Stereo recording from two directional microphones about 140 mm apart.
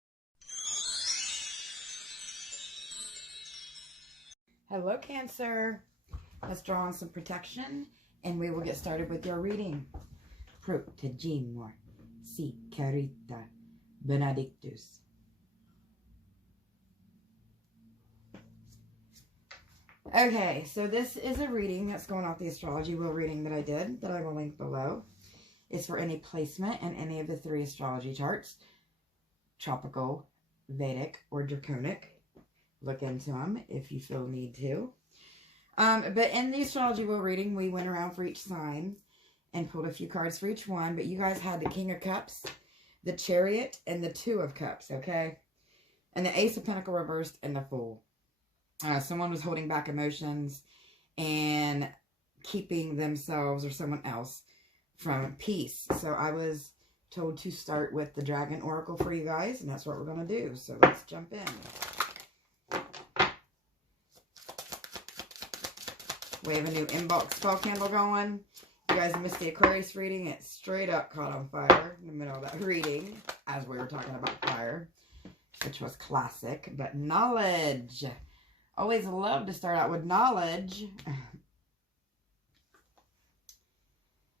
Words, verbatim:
Hello, Cancer. Let's draw on some protection, and we will get started with your reading. Protegimor, si carita benedictus. Okay, so this is a reading that's going off the astrology wheel reading that I did, that I will link below. It's for any placement in any of the three astrology charts, tropical, Vedic, or draconic. Look into them if you feel need to. Um, but in the astrology wheel reading, we went around for each sign and pulled a few cards for each one. But you guys had the King of Cups, the Chariot, and the Two of Cups, okay? And the Ace of Pentacles reversed and the Fool. Uh, someone was holding back emotions and keeping themselves or someone else from peace. So I was told to start with the Dragon Oracle for you guys, and that's what we're going to do. So let's jump in. We have a new inbox spell candle going. You guys missed the Aquarius reading. It straight up caught on fire in the middle of that reading as we were talking about fire, which was classic. But knowledge. Always love to start out with knowledge.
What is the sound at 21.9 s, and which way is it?
Speech, 55° right (ahead or behind).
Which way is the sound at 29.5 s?
40° right (ahead or behind).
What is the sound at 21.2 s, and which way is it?
Speech, 35° right (ahead or behind).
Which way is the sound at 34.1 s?
50° right (ahead or behind).